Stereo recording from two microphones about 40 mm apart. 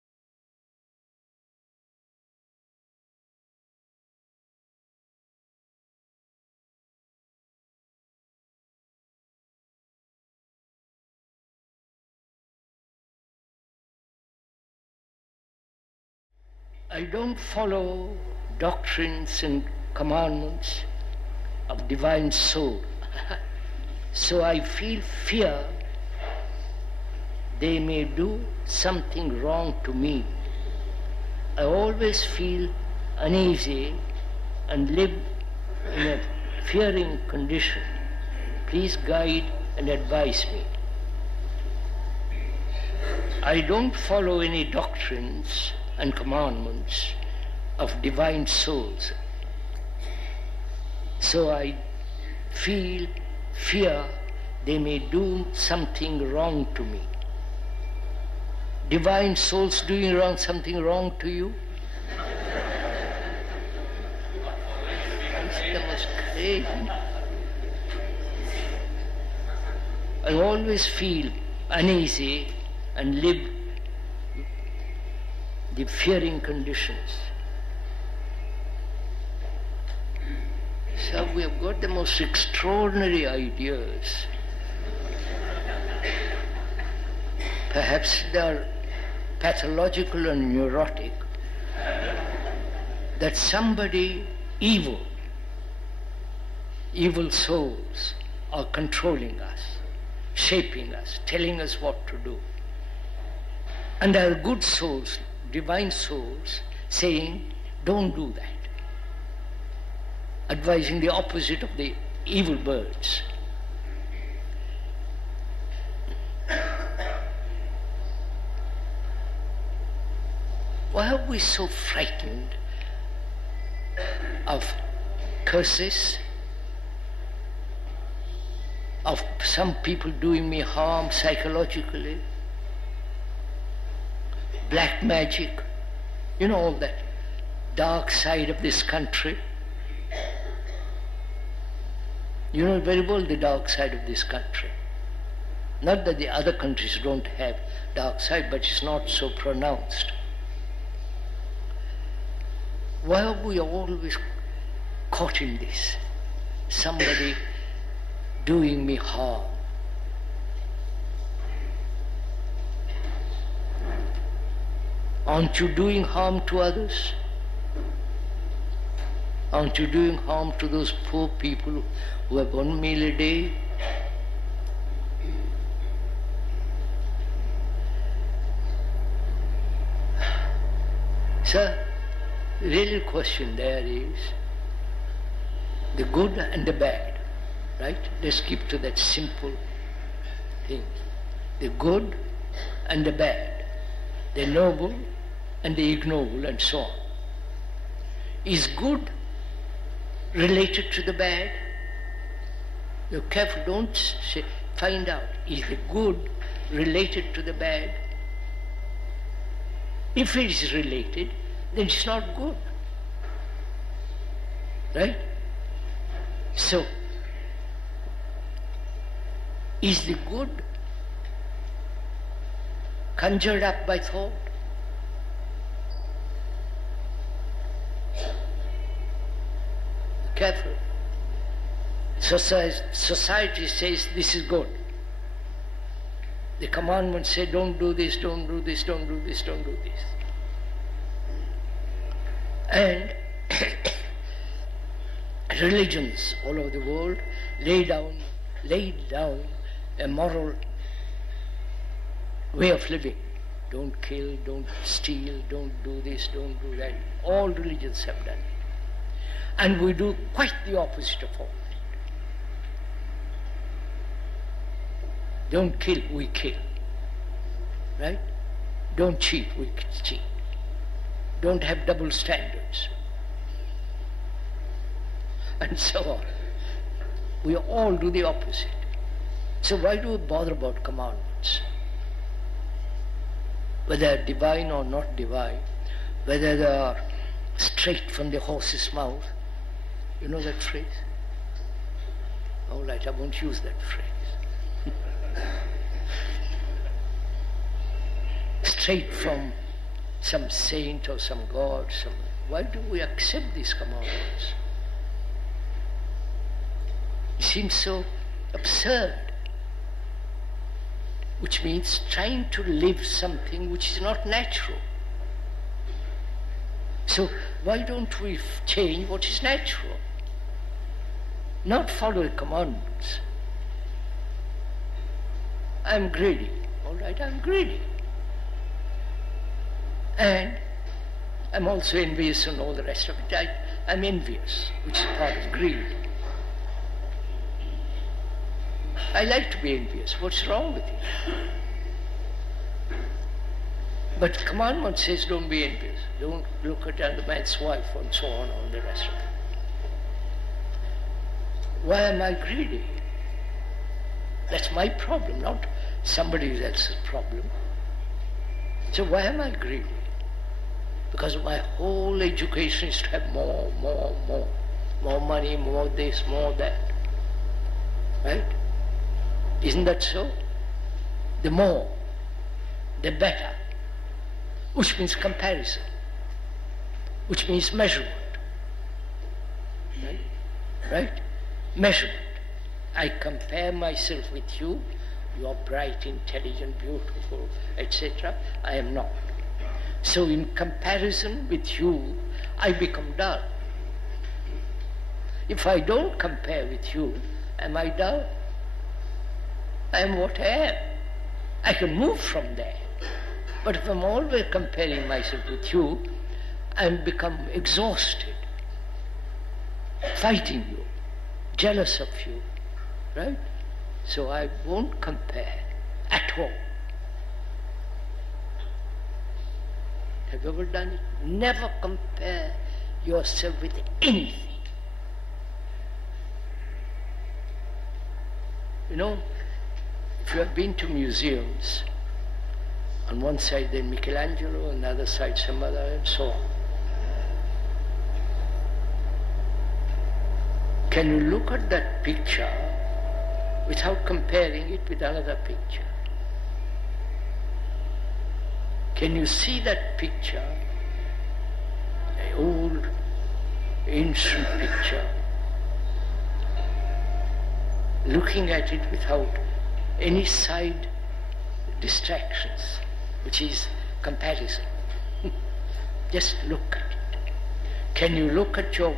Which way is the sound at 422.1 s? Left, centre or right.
Right.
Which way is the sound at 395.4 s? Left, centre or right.
Right.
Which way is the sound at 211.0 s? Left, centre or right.
Right.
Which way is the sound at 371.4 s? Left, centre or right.
Right.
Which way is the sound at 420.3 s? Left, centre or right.
Right.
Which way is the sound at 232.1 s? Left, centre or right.
Right.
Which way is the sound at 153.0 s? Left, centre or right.
Right.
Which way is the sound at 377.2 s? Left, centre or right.
Right.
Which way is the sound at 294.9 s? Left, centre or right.
Right.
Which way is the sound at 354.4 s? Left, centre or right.
Right.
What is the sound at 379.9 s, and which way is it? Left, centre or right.
A man's voice, right.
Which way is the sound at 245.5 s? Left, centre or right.
Right.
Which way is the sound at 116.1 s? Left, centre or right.
Right.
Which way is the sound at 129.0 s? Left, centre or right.
Right.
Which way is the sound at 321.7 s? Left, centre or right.
Right.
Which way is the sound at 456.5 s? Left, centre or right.
Right.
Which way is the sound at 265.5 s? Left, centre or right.
Right.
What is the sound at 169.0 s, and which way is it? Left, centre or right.
A man's voice, right.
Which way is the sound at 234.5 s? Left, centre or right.
Right.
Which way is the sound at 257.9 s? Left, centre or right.
Right.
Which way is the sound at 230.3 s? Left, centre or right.
Right.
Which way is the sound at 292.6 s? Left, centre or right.
Right.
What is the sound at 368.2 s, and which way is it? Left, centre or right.
A man's voice, right.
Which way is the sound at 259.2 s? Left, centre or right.
Right.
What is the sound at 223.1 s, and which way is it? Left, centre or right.
A man's voice, right.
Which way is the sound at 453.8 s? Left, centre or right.
Right.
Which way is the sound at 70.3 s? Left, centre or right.
Right.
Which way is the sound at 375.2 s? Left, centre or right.
Right.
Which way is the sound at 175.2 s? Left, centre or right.
Right.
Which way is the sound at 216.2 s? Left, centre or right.
Right.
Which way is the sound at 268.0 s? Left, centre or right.
Right.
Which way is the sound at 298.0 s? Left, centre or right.
Right.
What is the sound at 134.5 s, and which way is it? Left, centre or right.
A man's voice, right.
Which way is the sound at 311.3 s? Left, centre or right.
Right.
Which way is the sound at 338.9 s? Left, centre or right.
Right.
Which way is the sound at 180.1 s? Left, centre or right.
Right.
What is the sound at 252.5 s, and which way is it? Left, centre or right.
Speech, right.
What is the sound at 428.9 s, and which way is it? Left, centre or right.
A man's voice, right.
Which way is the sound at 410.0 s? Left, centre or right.
Right.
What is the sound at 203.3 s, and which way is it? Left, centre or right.
Speech, right.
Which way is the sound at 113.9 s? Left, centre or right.
Right.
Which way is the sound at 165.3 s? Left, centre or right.
Right.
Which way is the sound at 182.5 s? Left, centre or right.
Right.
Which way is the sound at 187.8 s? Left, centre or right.
Right.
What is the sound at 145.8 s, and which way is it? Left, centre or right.
A man's voice, right.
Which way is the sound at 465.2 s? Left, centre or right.
Right.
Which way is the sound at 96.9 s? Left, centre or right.
Right.